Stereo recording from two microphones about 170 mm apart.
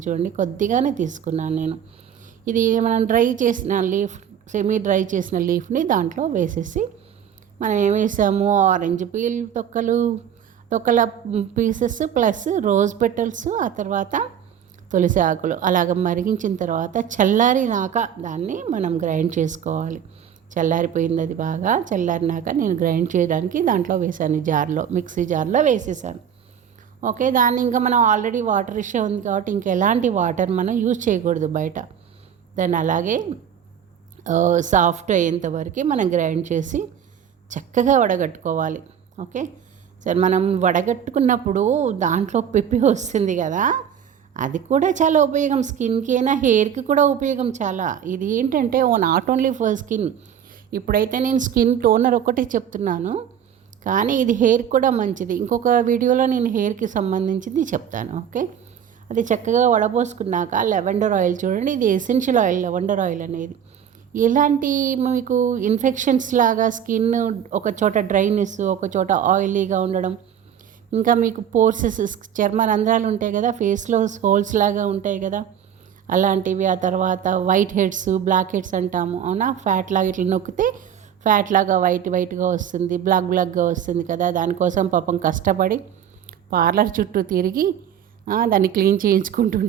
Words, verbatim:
చూడండి కొద్దిగానే తీసుకున్నాను నేను. ఇది మనం డ్రై చేసిన లీఫ్, సెమీ డ్రై చేసిన లీఫ్ని దాంట్లో వేసేసి మనం ఏం వేసాము, ఆరెంజ్ పీల్ తొక్కలు తొక్కల పీసెస్ ప్లస్ రోజ్ పెటల్స్, ఆ తర్వాత తులసి ఆకులు అలాగ మరిగించిన తర్వాత చల్లారినాక దాన్ని మనం గ్రైండ్ చేసుకోవాలి. చల్లారిపోయింది అది బాగా. చల్లారినాక నేను గ్రైండ్ చేయడానికి దాంట్లో వేసాను, జార్లో మిక్సీ జార్లో వేసేసాను. ఓకే, దాన్ని ఇంకా మనం ఆల్రెడీ వాటర్ ఇష్యూ ఉంది కాబట్టి ఇంకా ఎలాంటి వాటర్ మనం యూజ్ చేయకూడదు బయట. దాన్ని అలాగే సాఫ్ట్ అయ్యేంతవరకు మనం గ్రైండ్ చేసి చక్కగా వడగట్టుకోవాలి. ఓకే, సరే మనం వడగట్టుకున్నప్పుడు దాంట్లో పిప్పి వస్తుంది కదా, అది కూడా చాలా ఉపయోగం. స్కిన్కి అయినా హెయిర్కి కూడా ఉపయోగం చాలా. ఇది ఏంటంటే ఓ నాట్ ఓన్లీ ఫర్ స్కిన్. ఇప్పుడైతే నేను స్కిన్ టోనర్ ఒకటే చెప్తున్నాను, కానీ ఇది హెయిర్ కూడా మంచిది. ఇంకొక వీడియోలో నేను హెయిర్కి సంబంధించింది చెప్తాను. ఓకే, అది చక్కగా వడపోసుకున్నాక లెవెండర్ ఆయిల్ చూడండి, ఇది ఎసెన్షియల్ ఆయిల్. లెవెండర్ ఆయిల్ అనేది ఎలాంటి మీకు ఇన్ఫెక్షన్స్ లాగా స్కిన్ ఒక చోట డ్రైనెస్, ఒక చోట ఆయిలీగా ఉండడం, ఇంకా మీకు పోర్సెస్ చర్మ రంధ్రాలు ఉంటాయి కదా, ఫేస్లో హోల్స్ లాగా ఉంటాయి కదా అలాంటివి, ఆ తర్వాత వైట్ హెడ్స్, బ్లాక్ హెడ్స్ అంటాము అవునా, ఫ్యాట్ లాగా ఇట్లా నొక్కితే ఫ్యాట్ లాగా వైట్ వైట్గా వస్తుంది, బ్లాక్ బ్లాక్గా వస్తుంది కదా. దానికోసం పాపం కష్టపడి పార్లర్ చుట్టూ తిరిగి దాన్ని క్లీన్ చేయించుకుంటుంటారు.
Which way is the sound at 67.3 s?
45° right (ahead or behind).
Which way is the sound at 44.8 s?
45° right (ahead or behind).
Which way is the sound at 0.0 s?
45° right (ahead or behind).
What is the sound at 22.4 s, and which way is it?
A woman's voice, 50° right (ahead or behind).